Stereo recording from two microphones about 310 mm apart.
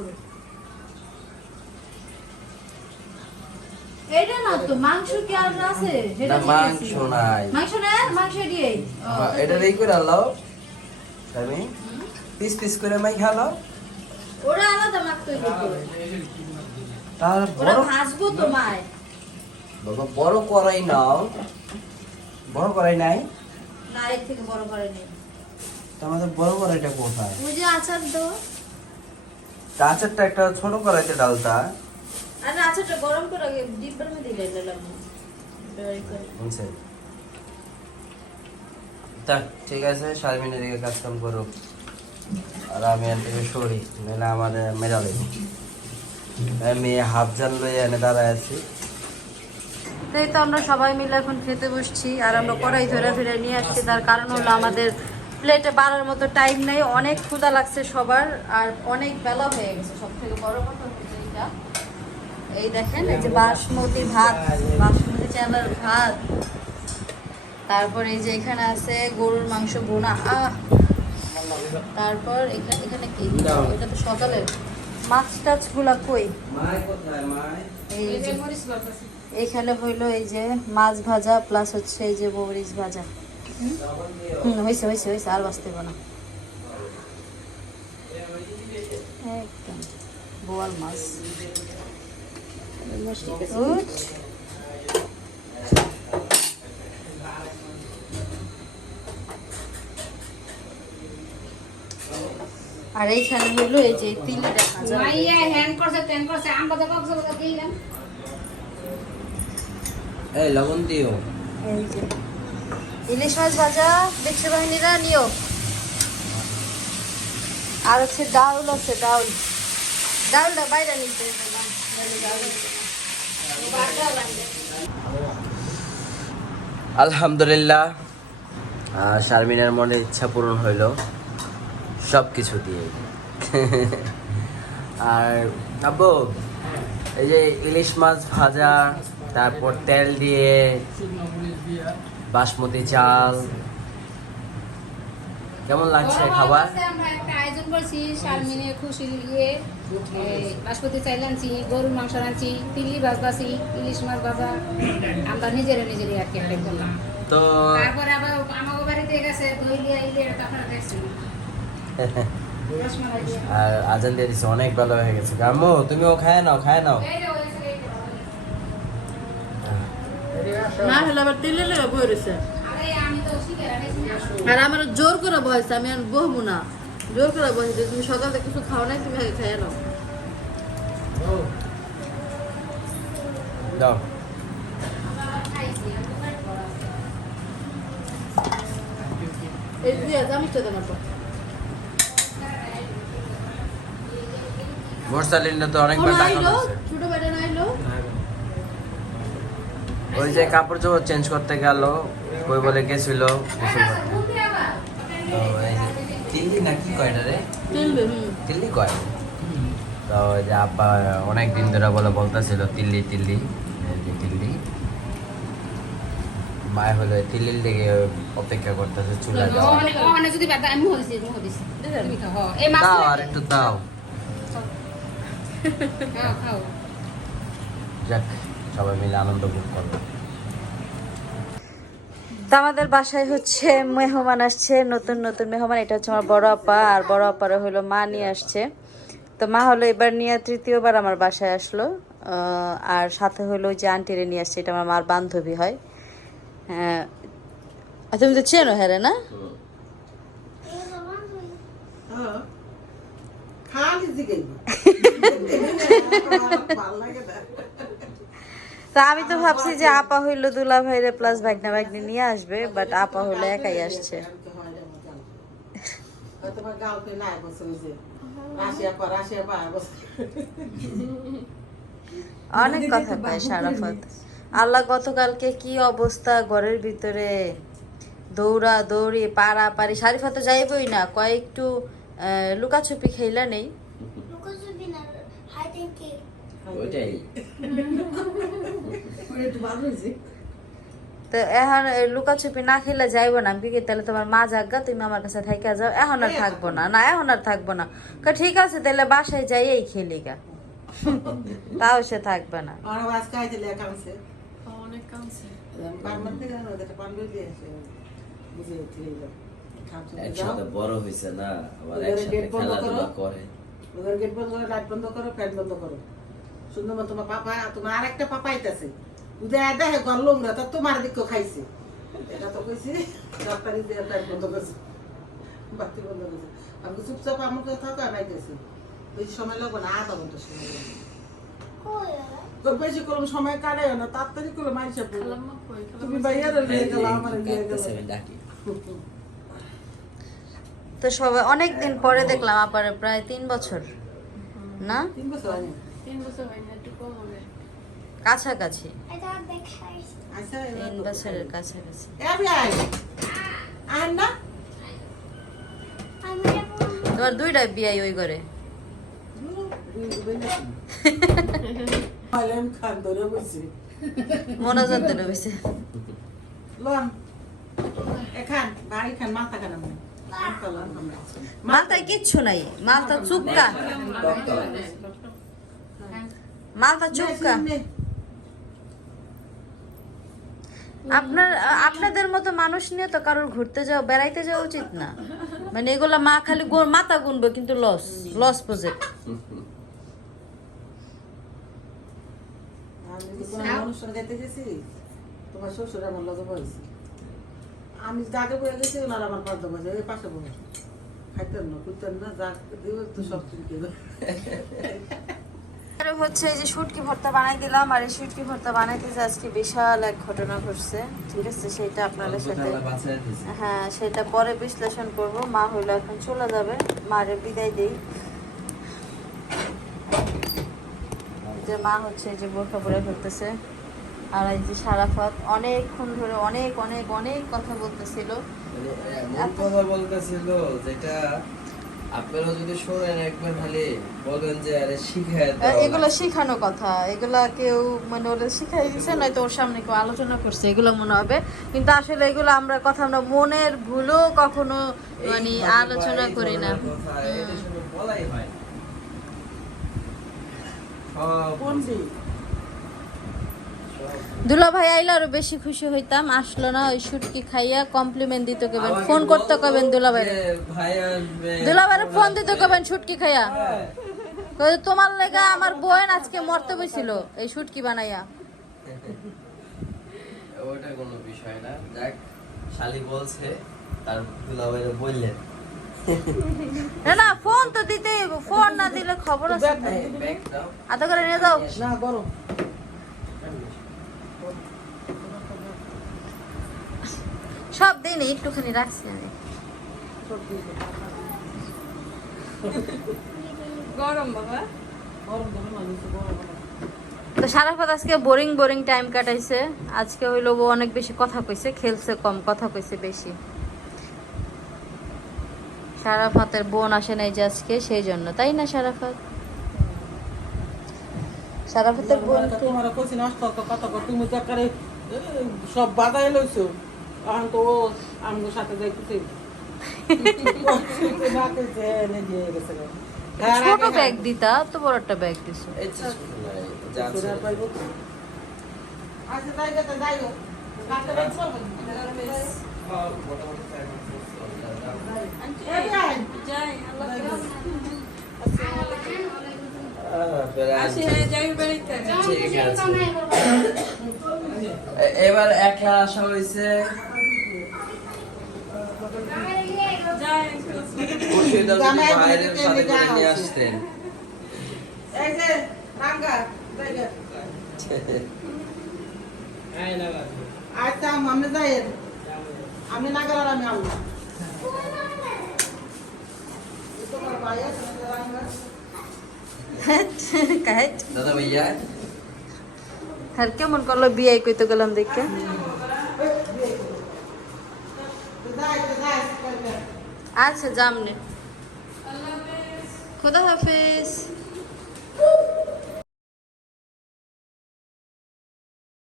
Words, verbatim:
এটা না তো মাংস কি আর আছে সেটা মাংস নাই মাংস না মাংস দিয়ে এটা রেই করে আলাও তুমি পিস পিস করে মাই খালো ওরা আলাদা মাখতে হবে তার বড় ভাজবো তোমায় বাবা বড় করাই নাও বড় করাই নাই না এর থেকে বড় করাই নেই তোমাদের বড় করাইটা কোথায় ওই যে আচার দাও আচারটা একটা ছোট করাইতে ডালতা আরে আচারটা গরম করে আগে ডিব্বার মধ্যে দিয়ে দিলাম ড্রাই করে আচ্ছা তা ঠিক আছে শারমিনের দিকে কাজ কাম করো আর আমি এখানে সরি না আমাদের মেরালে আমি হাফ জান লই এনে দাঁড়ায় আছি তাই তো আমরা সবাই মিলে এখন খেতে বসছি আর আমরা কড়াই ধরে ধরে নিয়ে আসছি তার কারণ হলো আমাদের প্লেটে বাড়ার মতো টাইম নেই অনেক ক্ষুধা লাগছে সবার আর অনেক বেলা হয়ে গেছে সবথেকে বড় কথা হচ্ছে এটা এই দেখেন এই যে বাসমতি ভাত বাসমতি চালের ভাত তারপর এই যে এখানে আছে গরুর মাংস বোনা আহ তারপর এখানে এখানে কি এটা তো সকালের মাছ টাছ গুলা কই এই যে এখানে হইলো এই যে মাছ ভাজা প্লাস হচ্ছে এই যে মরিচ ভাজা হুম হয়েছে হয়েছে হয়েছে আর বাঁচতে না একদম বোয়াল মাছ আর এইখানে হলো এই যে তিনটা ভাজা মাইয়া হ্যান্ড করছে টেন করছে আমরা তো বক্স বক্স দিলাম এই লবণ দিও এই যে ইলিশ মাছ ভাজা দেখছে বাহিনীরা নিও আর হচ্ছে ডাউল আছে ডাউল ডাউলটা বাইরে নিতে দিলাম আলহামদুলিল্লাহ শারমিনের মনে ইচ্ছা পূরণ হইল সব কিছু দিয়ে আর আব্বু এই যে ইলিশ মাছ ভাজা তারপর তেল দিয়ে বাসমতি চাল কেমন লাগছে খাবার আমরা একটা আয়োজন করছি শারমিনের খুশি দিয়ে বাসমতি চাল আনছি গরুর মাংস আনছি তিলি ভাজবাছি ইলিশ মাছ ভাজা আমরা নিজেরা নিজেরই আর কি একটা করলাম তো তারপরে আবার আমাদের বাড়িতে গেছে দই দিয়ে আইলে আপনারা দেখছেন আর আজান দিয়ে দিছে অনেক ভালো হয়ে গেছে আম্মু তুমিও খায় নাও খায় নাও না হলে আবার তেলে লেগে বই রয়েছে আর আমার জোর করে বয়স আমি আর বহবো না জোর করে বয়স তুমি সকালে কিছু খাও নাই তুমি আগে খাইয়ে নাও দাও এই দিয়ে চামচটা দেন আপা মোরসালিনটা তো অনেকবার লাগানো আছে ছোট বাইরে নাইলো ওই যে কাপড় চোপড় চেঞ্জ করতে গেল কই বলে গেছিল গোসল করতে তো এই তিল্লি নাকি কয়টা রে তিল্লি তিল্লি কয় তো যে আপা অনেক দিন ধরে বলে বলতাছিল তিল্লি তিল্লি এই যে তিল্লি মায় হলো তিল্লির লেগে অপেক্ষা করতেছে চুলা যাওয়া ওখানে যদি বাদ আমি হইছি আমি হইছি তুমি খাও এই মাছ দাও আর একটু দাও খাও খাও যাক সবাই মিলে আনন্দ ভোগ করবো তো আমাদের বাসায় হচ্ছে মেহমান আসছে নতুন নতুন মেহমান এটা হচ্ছে আমার বড় আপা আর বড় আপারা হলো মা নিয়ে আসছে তো মা হলো এবার নিয়ে তৃতীয়বার আমার বাসায় আসলো আর সাথে হলো যে আন্টিরে নিয়ে আসছে এটা আমার মার বান্ধবী হয় হ্যাঁ তুমি তো চেনো হ্যাঁ রে না তা আমি তো ভাবছি যে আপা হইলো দুলা ভাইরে প্লাস ভাগনা ভাগনি নিয়ে আসবে বাট আপা হইলো একাই আসছে অনেক কথা পায় শারাফত আল্লাহ গতকালকে কি অবস্থা ঘরের ভিতরে দৌড়া দৌড়ি পাড়া পাড়ি শারিফা তো যাইবই না কয় একটু লুকাছুপি খেলা নেই তো এখন লুকাছুপি না খেলে যাইবো না আমি কি তাহলে তোমার মা জাগা তুমি আমার কাছে থাইকা যাও এখন আর থাকবো না না এখন আর থাকবো না ঠিক আছে তাহলে বাসায় যাই এই খেলি গা তাও সে থাকবে না বুঝে উঠেইল একসাথে বড় হইছে না আবার একসাথে খেলাধুলা করে ওদের গেট বন্ধ করে লাইট বন্ধ করো ফ্যান বন্ধ করো সুন্দর মতো তোমার পাপা তোমার আরেকটা পাপা আইতাছে উদয় দেখে গল্লুম না তো তোমার দিকও খাইছে এটা তো কইছি ডাক্তারি দিয়ে লাইট বন্ধ করছে বাতি বন্ধ করছে আমি চুপচাপ আমার কথা থাকা বাইতেছি ওই সময় লাগবে না আধা ঘন্টা সময় লাগবে তো বেশি কোনো সময় কাটায় না তাড়াতাড়ি করে মাইসা তুমি বাইরে নিয়ে গেলা আমার নিয়ে গেলা তো সবাই অনেক দিন পরে দেখলাম আবার প্রায় তিন বছর না তিন বছর হয়নি তিন বছর হয়নি একটু কম হবে কাছাকাছি এটা দেখাই আচ্ছা তিন বছরের কাছাকাছি এ ভাই আর না তোর দুইটা বিয়ে ওই করে আলেম খান ধরে বসে মনোজাত ধরে বসে লন এখান ভাই খান মাথা খান আমি মালটায় কিচ্ছু নাই মালটা চুপকা মালটা চুপকা আপনার আপনাদের মতো মানুষ নিয়ে তো কারোর ঘুরতে যাও বেড়াইতে যাওয়া উচিত না মানে এগুলা মা খালি মাথা গুনবে কিন্তু লস লস প্রজেক্ট তোমার শ্বশুর আমার লগে বলছি আমি যাকে বলে গেছি ওনার আমার পাঁচ বছর এই পাশে বলে খাইতেন না খুঁজতেন না যা দিব তো সব চিনতে আর হচ্ছে এই যে শুটকি ভর্তা বানাই দিলাম আর এই শুটকি ভর্তা বানাইতে যে আজকে বিশাল এক ঘটনা ঘটছে ঠিক আছে সেটা আপনাদের সাথে হ্যাঁ সেটা পরে বিশ্লেষণ করব মা হইলো এখন চলে যাবে মারে বিদায় দেই যে মা হচ্ছে যে বোরখা পরে ফেলতেছে আর এই যে সারাফাত অনেকক্ষণ ধরে অনেক অনেক অনেক কথা বলতেছিল কথা বলতেছিল যেটা আপনারা যদি শুনেন একবার খালি বলবেন যে আরে শিখায় দাও এগুলো শেখানো কথা এগুলা কেউ মানে ওরা শিখাই দিয়েছে নয়তো ওর সামনে কেউ আলোচনা করছে এগুলো মনে হবে কিন্তু আসলে এগুলো আমরা কথা আমরা মনের ভুলও কখনো মানে আলোচনা করি না এটা শুনে বলাই হয় কোন জি দুলা ভাই আইলে আরো বেশি খুশি হইতাম আসলো না ওই শুটকি খাইয়া কমপ্লিমেন্ট দিতে কবেন ফোন করতে কবেন দুলা ভাই ভাই আসবে দুলা ভাইরে ফোন দিতে কবেন শুটকি খাইয়া কই তোমার লাগা আমার বোন আজকে মরতে বসছিল এই শুটকি বানাইয়া ওটা কোনো বিষয় না যাক শালি বলছে তার দুলা ভাইরে বললেন না না ফোন তো দিতে ফোন না দিলে খবর আছে আদা করে নিয়ে যাও না করো সব দিন একটুখানি রাখছি আমি গরম বাবা গরম গরম মানুষ গরম তো সারাফাত আজকে বোরিং বোরিং টাইম কাটাইছে আজকে হইলো ও অনেক বেশি কথা কইছে খেলছে কম কথা কইছে বেশি সারাফাতের বোন আসে নাই যে আজকে সেই জন্য তাই না সারাফাত সারাফাতের বোন তোমার কইছি নষ্ট কথা তুমি তো করে সব বাধাই লইছো এখন তো আমার সাথে যাইতেছে ছোট ব্যাগ দিতা তো বড় একটা ব্যাগ দিছো আচ্ছা যাই গেতে যাইও কাছে ব্যাগ চলবে হ্যাঁ মোটামুটি যাই যাই আল্লাহ হাফেজ আসসালামু আলাইকুম আসি যাই বাড়িতে ঠিক আছে এবার একা আসা হইছে বাইরের সাথে করে নিয়ে আসতেন এই যে রাঙ্গা জায়গা আই না আচ্ছা আমি যাই আমি না গেলাম আমি আম্মা তোমার ভাই আছে রাঙ্গা কাট দাদা ভাইয়া হর কেমন করলো বিয়ে কইতে গেলাম দেখে আচ্ছা জামনে খুদা হাফেজ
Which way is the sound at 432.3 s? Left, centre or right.
Centre.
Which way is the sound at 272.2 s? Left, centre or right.
Centre.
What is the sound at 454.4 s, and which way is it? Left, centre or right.
A woman's voice, centre.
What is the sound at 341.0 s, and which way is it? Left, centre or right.
A woman's voice, centre.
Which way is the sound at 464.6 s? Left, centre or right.
Centre.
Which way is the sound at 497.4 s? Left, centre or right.
Centre.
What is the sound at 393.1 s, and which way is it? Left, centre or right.
A woman's voice, centre.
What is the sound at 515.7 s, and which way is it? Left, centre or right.
A woman's voice, centre.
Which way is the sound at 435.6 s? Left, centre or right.
Centre.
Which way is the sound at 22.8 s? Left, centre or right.
Centre.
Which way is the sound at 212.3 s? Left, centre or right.
Centre.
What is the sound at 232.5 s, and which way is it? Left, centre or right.
A woman's voice, centre.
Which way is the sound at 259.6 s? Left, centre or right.
Centre.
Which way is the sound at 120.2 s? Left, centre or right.
Centre.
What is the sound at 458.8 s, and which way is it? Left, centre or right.
Speech, centre.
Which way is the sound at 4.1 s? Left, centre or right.
Centre.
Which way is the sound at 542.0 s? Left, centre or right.
Centre.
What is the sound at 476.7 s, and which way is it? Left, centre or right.
A woman's voice, centre.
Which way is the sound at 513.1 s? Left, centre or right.
Centre.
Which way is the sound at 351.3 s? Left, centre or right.
Centre.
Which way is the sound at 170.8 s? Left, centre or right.
Centre.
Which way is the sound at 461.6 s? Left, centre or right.
Centre.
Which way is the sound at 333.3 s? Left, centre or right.
Centre.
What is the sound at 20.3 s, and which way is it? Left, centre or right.
Speech, centre.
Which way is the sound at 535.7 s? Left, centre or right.
Centre.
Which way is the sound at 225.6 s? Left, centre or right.
Centre.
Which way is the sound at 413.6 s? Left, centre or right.
Centre.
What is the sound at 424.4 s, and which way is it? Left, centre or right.
A woman's voice, centre.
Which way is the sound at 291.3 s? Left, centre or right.
Centre.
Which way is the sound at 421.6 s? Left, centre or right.
Centre.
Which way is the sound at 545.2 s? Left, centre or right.
Centre.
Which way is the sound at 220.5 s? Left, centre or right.
Centre.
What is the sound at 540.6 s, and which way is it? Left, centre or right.
A woman's voice, centre.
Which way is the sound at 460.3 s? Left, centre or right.
Centre.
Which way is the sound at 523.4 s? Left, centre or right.
Centre.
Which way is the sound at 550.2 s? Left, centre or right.
Centre.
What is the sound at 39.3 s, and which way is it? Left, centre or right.
Speech, centre.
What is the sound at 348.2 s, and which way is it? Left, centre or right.
A woman's voice, centre.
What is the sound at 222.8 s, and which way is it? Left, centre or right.
A woman's voice, centre.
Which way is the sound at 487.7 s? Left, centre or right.
Centre.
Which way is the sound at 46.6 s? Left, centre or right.
Centre.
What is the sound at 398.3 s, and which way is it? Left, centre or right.
A woman's voice, centre.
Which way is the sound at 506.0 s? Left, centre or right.
Centre.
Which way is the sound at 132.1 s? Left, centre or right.
Centre.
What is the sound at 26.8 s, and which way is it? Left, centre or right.
Speech, centre.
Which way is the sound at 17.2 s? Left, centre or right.
Centre.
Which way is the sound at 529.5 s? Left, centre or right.
Centre.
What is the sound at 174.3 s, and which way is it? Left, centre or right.
Speech, centre.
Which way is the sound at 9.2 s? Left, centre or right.
Centre.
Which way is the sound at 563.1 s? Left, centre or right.
Centre.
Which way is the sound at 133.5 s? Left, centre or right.
Centre.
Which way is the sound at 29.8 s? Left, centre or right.
Centre.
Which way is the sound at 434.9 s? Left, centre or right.
Left.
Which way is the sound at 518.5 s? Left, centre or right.
Centre.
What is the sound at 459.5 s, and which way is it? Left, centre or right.
A woman's voice, centre.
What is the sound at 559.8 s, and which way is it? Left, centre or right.
A man's voice, centre.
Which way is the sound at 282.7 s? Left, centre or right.
Centre.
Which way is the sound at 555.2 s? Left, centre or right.
Centre.